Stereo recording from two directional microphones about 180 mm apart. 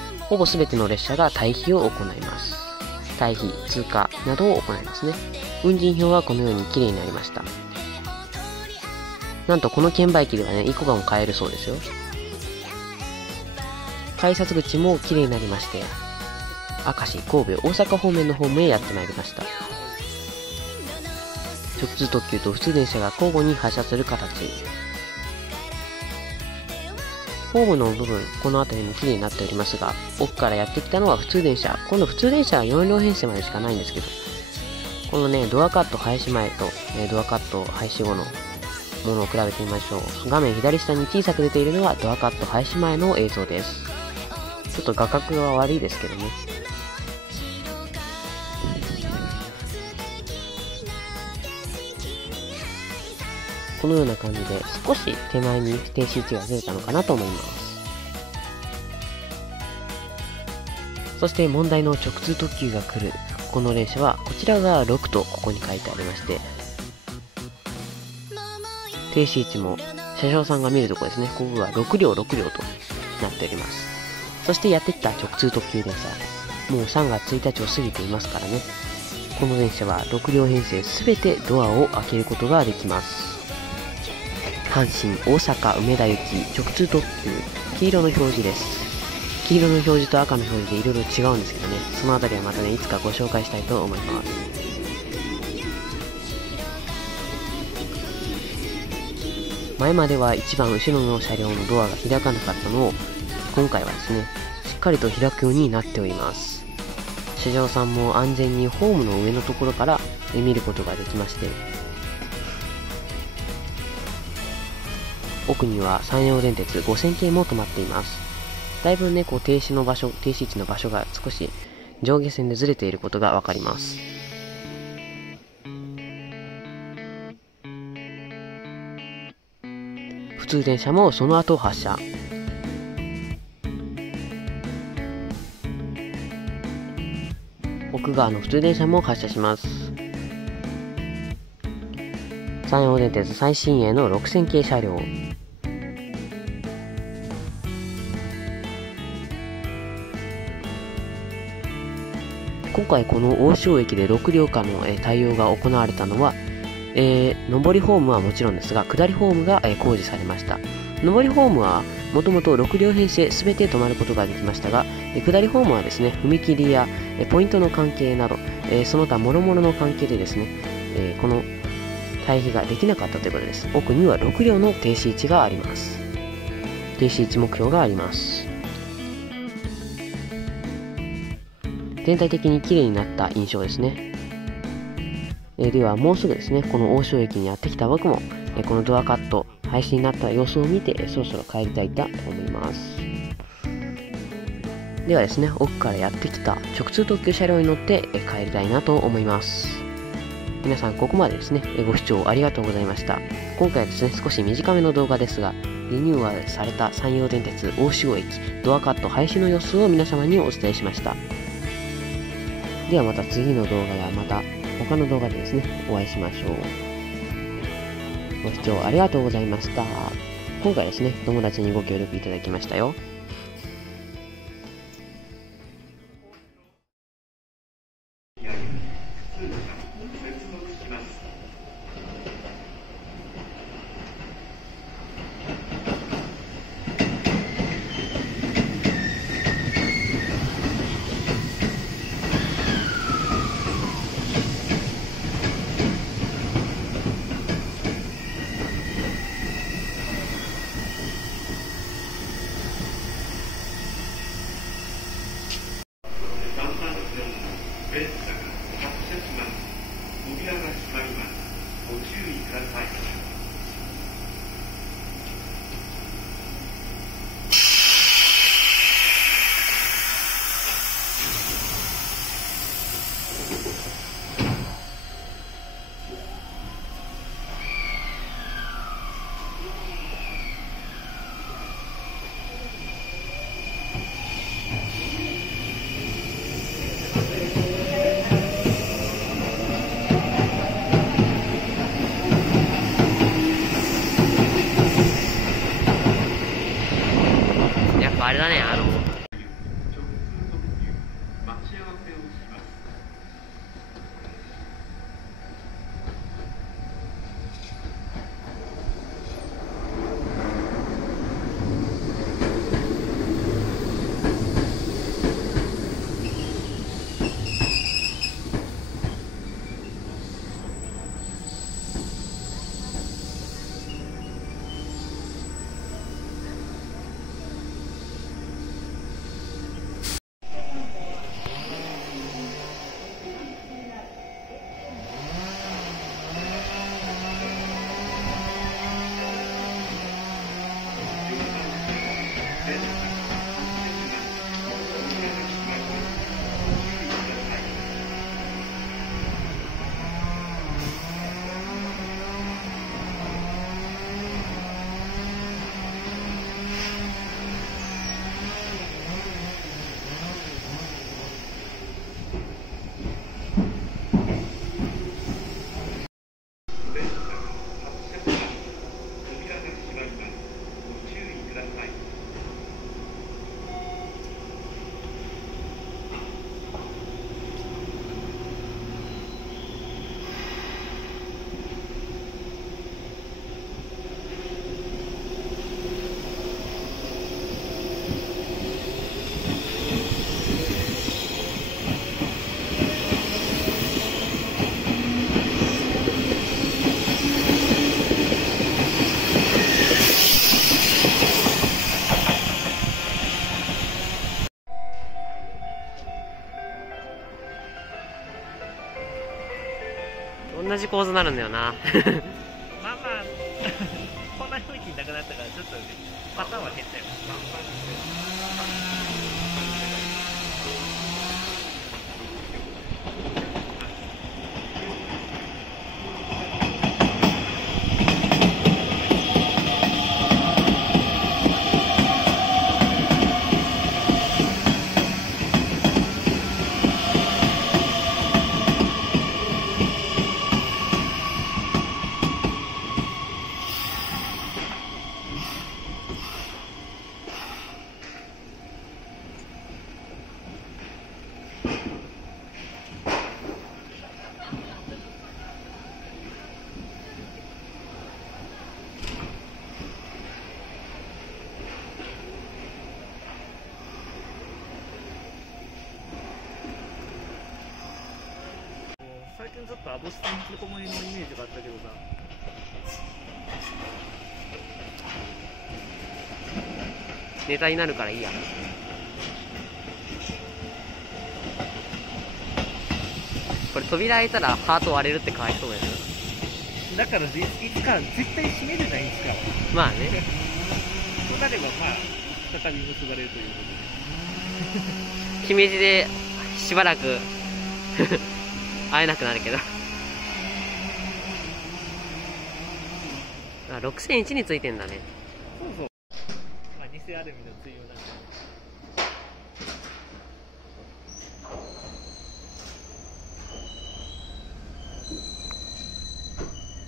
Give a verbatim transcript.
ほぼ全ての列車が退避を行います。退避、通過などを行いますね。運賃表はこのように綺麗になりました。なんとこの券売機ではね、イコカも買えるそうですよ。改札口も綺麗になりまして、明石、神戸、大阪方面のホームへやってまいりました。直通特急と普通電車が交互に発車する形。ホームの部分、この辺りも綺麗になっておりますが、奥からやってきたのは普通電車。今度普通電車はよん両編成までしかないんですけど、このね、ドアカット廃止前と、えー、ドアカット廃止後のものを比べてみましょう。画面左下に小さく出ているのはドアカット廃止前の映像です。ちょっと画角が悪いですけどね。このような感じで少し手前に停止位置がずれたのかなと思います。そして問題の直通特急が来るこの列車は、こちらがろくとここに書いてありまして、停止位置も車掌さんが見るところですね。ここがろく両ろく両となっております。そしてやってきた直通特急電車、もうさんがついたちを過ぎていますからね。この電車はろく両編成すべてドアを開けることができます。阪神、大阪、梅田行き、直通特急、黄色の表示です。黄色の表示と赤の表示でいろいろ違うんですけどね、そのあたりはまたね、いつかご紹介したいと思います。前までは一番後ろの車両のドアが開かなかったのを、今回はですね、しっかりと開くようになっております。車掌さんも安全にホームの上のところから見ることができまして、奥には山陽電鉄ごせん系も止まっています。だいぶね、こう停止の場所、停止位置の場所が少し上下線でずれていることがわかります。普通電車もその後発車。奥側の普通電車も発車します。山陽電鉄最新鋭のろくせん系車両。今回この大塩駅でろく両間の対応が行われたのは、えー、上りホームはもちろんですが、下りホームが、えー、工事されました。上りホームはもともとろく両編成すべて止まることができましたが、えー、下りホームはですね、踏切や、えー、ポイントの関係など、えー、その他諸々の関係でですね、えー、この退避ができなかったということです。奥にはろく両の停止位置があります。停止位置目標があります。全体的に綺麗になった印象ですね。えー、ではもうすぐですね、この大塩駅にやってきた僕も、えー、このドアカット廃止になった様子を見て、えー、そろそろ帰りたいと思います。ではですね、奥からやってきた直通特急車両に乗って、えー、帰りたいなと思います。皆さんここまでですね、えー、ご視聴ありがとうございました。今回はですね、少し短めの動画ですが、リニューアルされた山陽電鉄大塩駅ドアカット廃止の様子を皆様にお伝えしました。ではまた次の動画やまた他の動画でですね、お会いしましょう。ご視聴ありがとうございました。今回ですね、友達にご協力いただきましたよ。列車が発車します。扉が閉まります。ご注意ください。 あれだね、あの同じ構図になるんだよなまあまあこんな雰囲気なくなったからちょっとパターンは減ったよ。最近ちょっとアボスタン引きこもりのイメージがあったけどさ、ネタになるからいいや。これ扉開いたらハート割れるってかわいそうだよな。だからいつか絶対閉めるないんですから。まあねそうなればまあ再び結ばれるということで姫路でしばらく会えなくなるけどあろくせんいちについてんだね。そうそう、まあ、偽アルミの対応なんか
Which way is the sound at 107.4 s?
30° right (ahead or behind).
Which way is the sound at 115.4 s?
35° right (ahead or behind).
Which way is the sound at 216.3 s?
Centre (ahead or behind).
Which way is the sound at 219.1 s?
Centre (ahead or behind).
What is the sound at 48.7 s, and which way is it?
Music, centre (ahead or behind).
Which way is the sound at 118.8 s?
30° right (ahead or behind).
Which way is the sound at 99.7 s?
30° right (ahead or behind).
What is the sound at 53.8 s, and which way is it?
Speech, 15° right (ahead or behind).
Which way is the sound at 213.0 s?
Centre (ahead or behind).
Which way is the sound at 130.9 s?
30° right (ahead or behind).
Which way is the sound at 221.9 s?
30° right (ahead or behind).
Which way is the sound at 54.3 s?
Centre (ahead or behind).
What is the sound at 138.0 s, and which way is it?
Speech, 35° right (ahead or behind).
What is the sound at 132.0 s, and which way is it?
Music, centre (ahead or behind).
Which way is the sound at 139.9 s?
Centre (ahead or behind).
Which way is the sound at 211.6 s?
Centre (ahead or behind).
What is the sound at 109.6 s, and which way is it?
Speech, 35° right (ahead or behind).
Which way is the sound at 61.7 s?
35° right (ahead or behind).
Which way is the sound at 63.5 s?
30° right (ahead or behind).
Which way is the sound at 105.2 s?
35° right (ahead or behind).